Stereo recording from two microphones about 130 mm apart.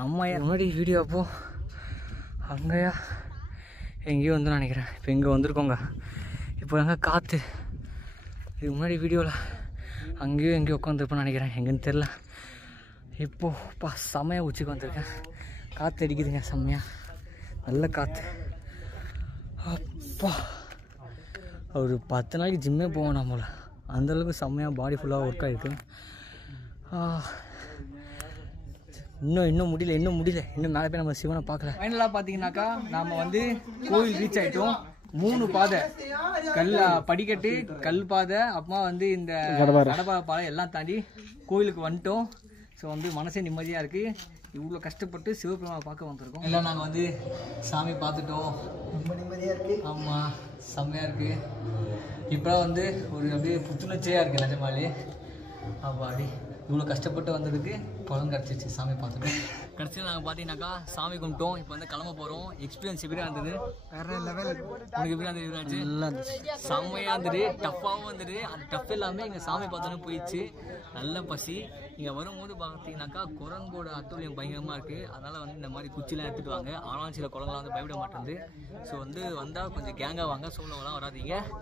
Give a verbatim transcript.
அம்மாயா முன்னாடி வீடியோ அப்போ அங்கேயா எங்கேயோ வந்து நினைக்கிறேன். இப்போ இங்கே வந்திருக்கோங்க. இப்போ எங்கே காற்று இதுக்கு முன்னாடி வீடியோவில் அங்கேயும் எங்கேயோ உட்காந்துருப்பேன்னு நினைக்கிறேன், எங்கேன்னு தெரில. இப்போது பா செம்மையாக உச்சிக்கு வந்திருக்கேன். காற்று அடிக்குதுங்க செம்மையாக, நல்ல காற்று. அப்பா ஒரு பத்து நாளைக்கு ஜிம்மே போவோம் நம்மள, அந்தளவுக்கு செம்மையாக பாடி ஃபுல்லாக ஒர்க் ஆகிருக்கு. இன்னும் இன்னும் முடியல இன்னும் முடியல இன்னும் மேலே போய் நம்ம சிவனை பார்க்கல. ஃபைனலாக பார்த்தீங்கன்னாக்கா நாம் வந்து கோவில் ரீச் ஆகிட்டோம். மூணு பாதை, கல் படிக்கட்டு, கல் பாதை, அப்புறமா வந்து இந்த கடப்பா பாதை எல்லாம் தாண்டி கோவிலுக்கு வந்துட்டோம். ஸோ வந்து மனசே நிம்மதியாக இருக்குது. இவ்வளோ கஷ்டப்பட்டு சிவபெருமானை பார்க்க வந்திருக்கோம். எல்லாம் நாங்கள் வந்து சாமி பார்த்துட்டோம், ரொம்ப நிம்மதியாக இருக்குது. ஆமாம் செம்மையாக இருக்குது. இப்போ வந்து ஒரு அப்படியே புத்துணர்ச்சியாக இருக்குது நிஜமாலே. அப்போ அப்படி இவ்வளோ கஷ்டப்பட்டு வந்ததுக்கு பலன் கிடச்சிச்சு, சாமி பார்த்துட்டோம். கடைசியில் நாங்கள் பார்த்தீங்கன்னாக்கா சாமி கும்பிட்டோம். இப்போ வந்து கிளம்ப போகிறோம். எக்ஸ்பீரியன்ஸ் எப்படியா இருந்தது? வேறு லெவல். உனக்கு எப்படி இருந்தது? யுவராஜ் நல்லா இருந்துச்சு, செம்மையாக இருந்தது, டஃப்பாகவும் இருந்தது. அந்த டஃப் எல்லாமே எங்கள் சாமி பார்த்தோன்னு போயிடுச்சு. நல்ல பசி. இங்கே வரும்போது பார்த்தீங்கன்னாக்கா குரங்கோட அட்டூழியம் பயங்கரமாக இருக்குது. அதனால் வந்து இந்த மாதிரி குச்சிலாம் எடுத்துகிட்டு வாங்க. ஆனால் சில குரங்கெலாம் வந்து பயப்பட மாட்டேங்குது. ஸோ வந்து வந்தால் கொஞ்சம் கேங்காக வாங்க, சோலோவெல்லாம் வராதிங்க.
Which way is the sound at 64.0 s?
25° left (ahead or behind).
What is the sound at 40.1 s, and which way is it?
Speech, 10° left (ahead or behind).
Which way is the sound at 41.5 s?
10° left (ahead or behind).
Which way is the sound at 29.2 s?
30° left (ahead or behind).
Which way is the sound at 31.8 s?
5° left (ahead or behind).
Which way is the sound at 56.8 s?
5° left (ahead or behind).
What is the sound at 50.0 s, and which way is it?
A man's voice, 15° left (ahead or behind).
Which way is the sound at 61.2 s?
10° left (ahead or behind).